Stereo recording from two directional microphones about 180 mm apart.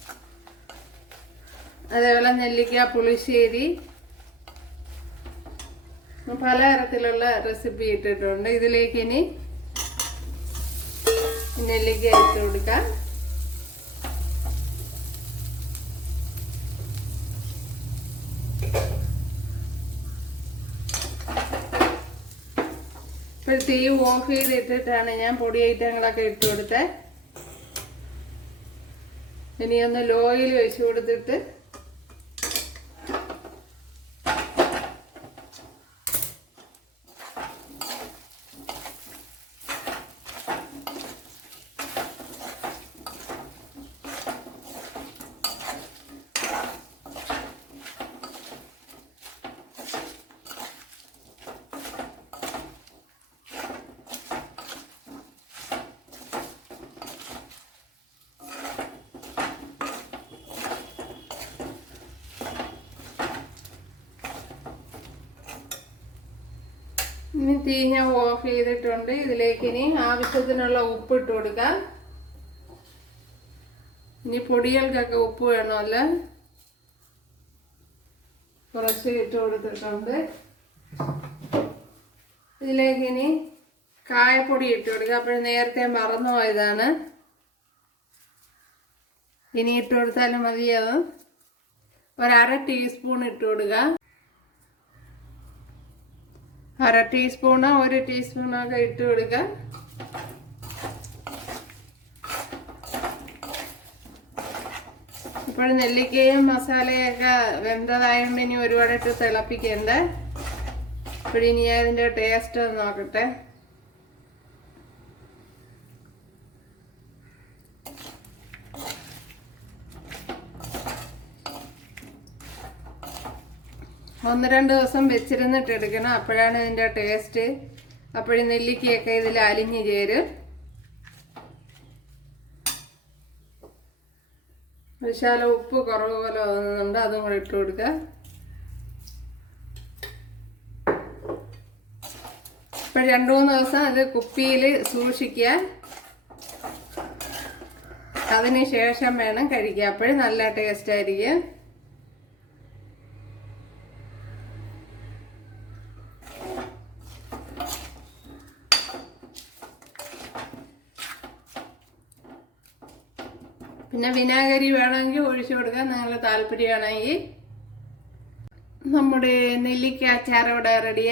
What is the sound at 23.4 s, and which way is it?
A woman's voice, 55° left (ahead or behind).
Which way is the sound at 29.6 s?
50° left (ahead or behind).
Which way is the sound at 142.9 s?
55° left (ahead or behind).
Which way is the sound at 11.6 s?
55° left (ahead or behind).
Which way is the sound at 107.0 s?
60° left (ahead or behind).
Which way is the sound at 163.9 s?
60° left (ahead or behind).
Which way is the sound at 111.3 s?
55° left (ahead or behind).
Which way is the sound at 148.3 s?
60° left (ahead or behind).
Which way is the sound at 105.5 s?
60° left (ahead or behind).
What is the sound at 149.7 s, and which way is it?
Speech, 55° left (ahead or behind).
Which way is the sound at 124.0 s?
60° left (ahead or behind).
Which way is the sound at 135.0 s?
65° left (ahead or behind).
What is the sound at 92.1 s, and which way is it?
Speech, 60° left (ahead or behind).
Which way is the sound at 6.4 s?
45° left (ahead or behind).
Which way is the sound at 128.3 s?
60° left (ahead or behind).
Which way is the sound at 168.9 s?
55° left (ahead or behind).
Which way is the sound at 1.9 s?
60° left (ahead or behind).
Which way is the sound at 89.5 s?
55° left (ahead or behind).